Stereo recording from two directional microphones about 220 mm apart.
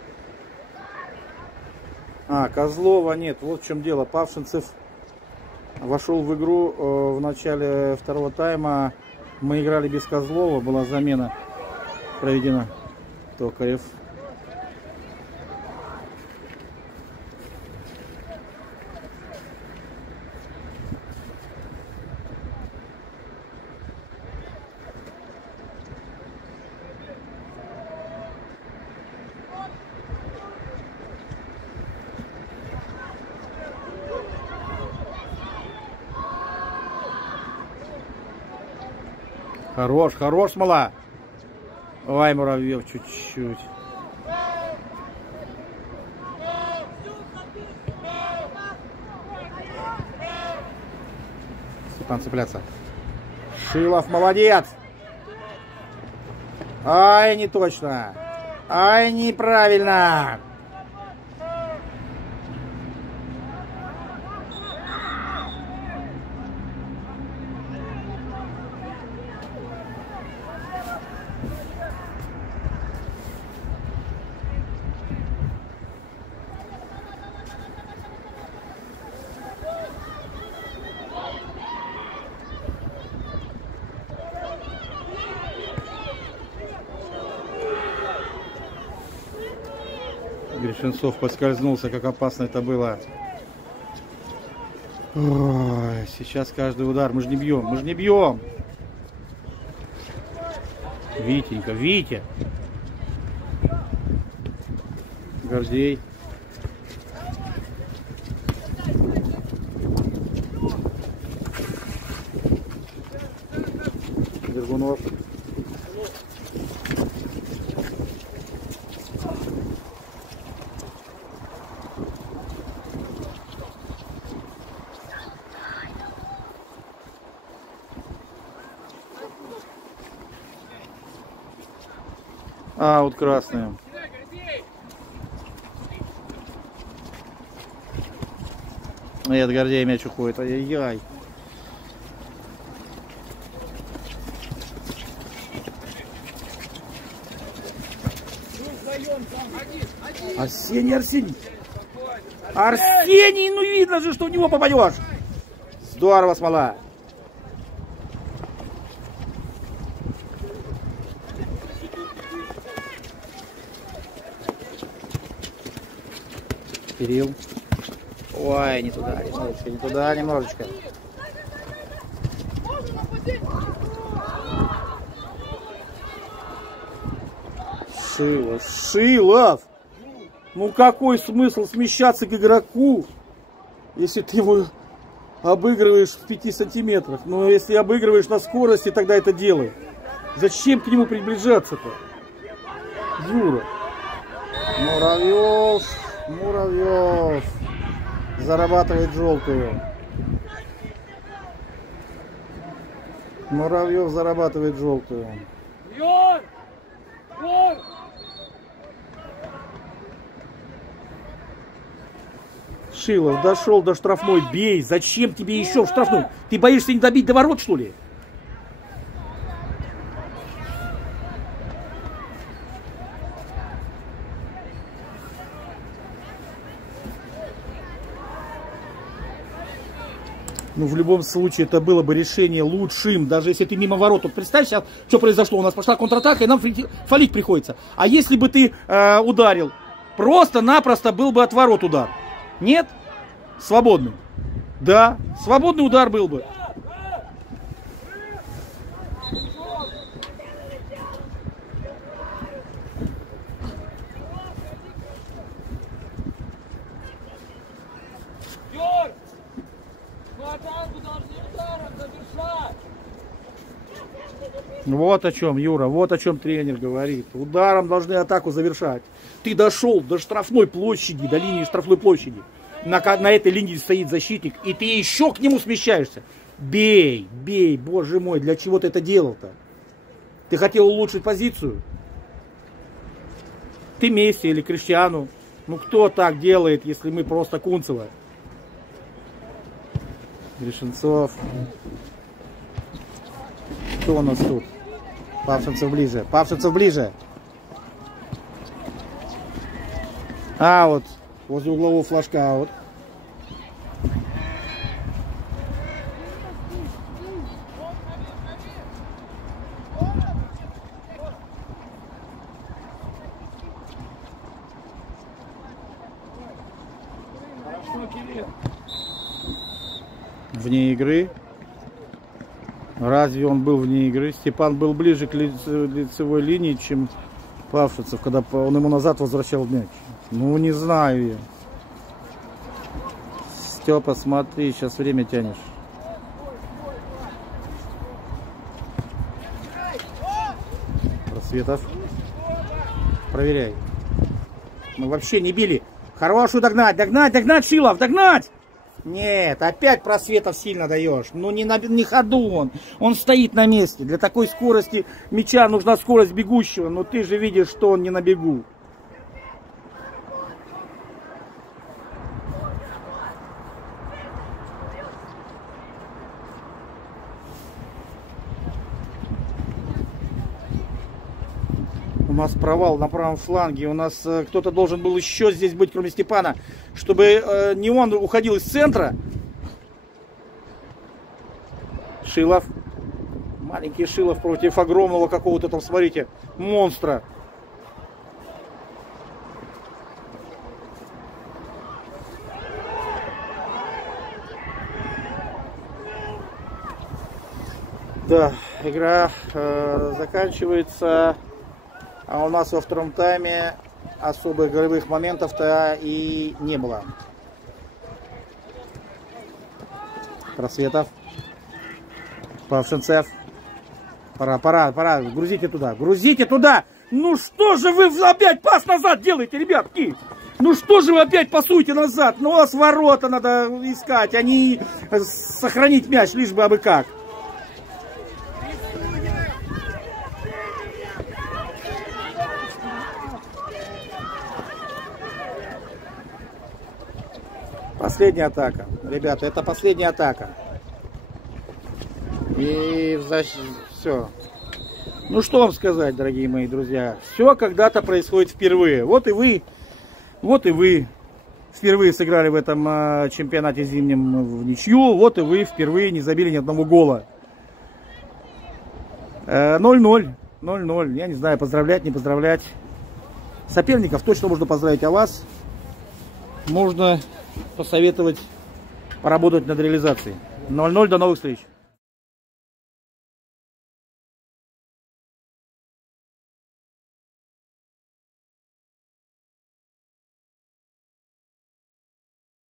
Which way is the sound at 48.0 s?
25° right (ahead or behind).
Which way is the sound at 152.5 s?
10° right (ahead or behind).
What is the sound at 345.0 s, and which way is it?
Speech, 15° right (ahead or behind).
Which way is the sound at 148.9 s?
45° right (ahead or behind).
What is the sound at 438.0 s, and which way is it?
Speech, 10° right (ahead or behind).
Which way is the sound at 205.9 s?
45° left (ahead or behind).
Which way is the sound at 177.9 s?
15° right (ahead or behind).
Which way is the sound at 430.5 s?
Centre (ahead or behind).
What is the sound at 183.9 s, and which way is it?
Speech, 15° right (ahead or behind).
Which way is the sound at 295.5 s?
15° right (ahead or behind).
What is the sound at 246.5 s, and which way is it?
Run, 25° left (ahead or behind).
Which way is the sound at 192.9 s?
Centre (ahead or behind).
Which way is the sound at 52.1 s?
5° right (ahead or behind).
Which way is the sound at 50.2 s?
10° right (ahead or behind).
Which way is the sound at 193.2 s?
15° right (ahead or behind).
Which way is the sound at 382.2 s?
5° right (ahead or behind).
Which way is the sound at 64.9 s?
10° left (ahead or behind).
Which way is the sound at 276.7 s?
5° right (ahead or behind).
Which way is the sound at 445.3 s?
5° right (ahead or behind).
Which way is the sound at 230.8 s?
15° right (ahead or behind).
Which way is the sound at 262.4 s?
25° left (ahead or behind).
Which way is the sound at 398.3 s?
15° right (ahead or behind).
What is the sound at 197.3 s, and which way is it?
Speech, centre (ahead or behind).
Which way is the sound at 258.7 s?
30° left (ahead or behind).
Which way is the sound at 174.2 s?
25° left (ahead or behind).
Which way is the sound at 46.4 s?
20° right (ahead or behind).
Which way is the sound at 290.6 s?
10° right (ahead or behind).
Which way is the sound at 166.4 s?
Centre (ahead or behind).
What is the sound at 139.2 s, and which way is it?
Speech, 5° right (ahead or behind).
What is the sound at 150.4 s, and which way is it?
A man's voice, 15° right (ahead or behind).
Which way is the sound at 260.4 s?
25° left (ahead or behind).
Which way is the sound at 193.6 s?
Centre (ahead or behind).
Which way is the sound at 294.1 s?
15° right (ahead or behind).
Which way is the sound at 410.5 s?
15° right (ahead or behind).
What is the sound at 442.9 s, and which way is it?
Speech, 5° right (ahead or behind).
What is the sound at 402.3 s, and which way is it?
Speech, 15° right (ahead or behind).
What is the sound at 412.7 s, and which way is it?
Speech, 15° right (ahead or behind).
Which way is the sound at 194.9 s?
15° right (ahead or behind).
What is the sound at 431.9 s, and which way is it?
Run, 5° left (ahead or behind).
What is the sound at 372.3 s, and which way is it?
Speech, 10° right (ahead or behind).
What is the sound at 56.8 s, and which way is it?
Speech, 10° right (ahead or behind).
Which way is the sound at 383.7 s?
10° right (ahead or behind).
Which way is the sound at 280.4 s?
15° right (ahead or behind).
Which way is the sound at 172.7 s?
35° left (ahead or behind).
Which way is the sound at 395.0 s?
35° left (ahead or behind).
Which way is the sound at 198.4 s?
15° right (ahead or behind).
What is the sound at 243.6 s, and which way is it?
Speech, centre (ahead or behind).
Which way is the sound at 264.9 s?
5° right (ahead or behind).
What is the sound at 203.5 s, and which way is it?
Speech, 15° right (ahead or behind).